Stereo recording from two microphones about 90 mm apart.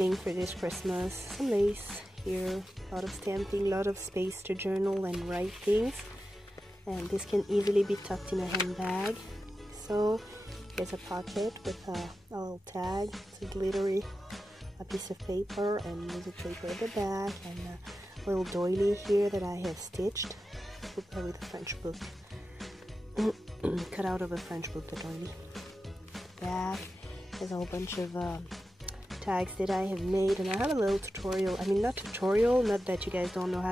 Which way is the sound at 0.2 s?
Centre (ahead or behind).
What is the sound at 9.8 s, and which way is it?
Speech, 45° right (ahead or behind).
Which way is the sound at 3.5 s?
30° right (ahead or behind).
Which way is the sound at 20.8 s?
Centre (ahead or behind).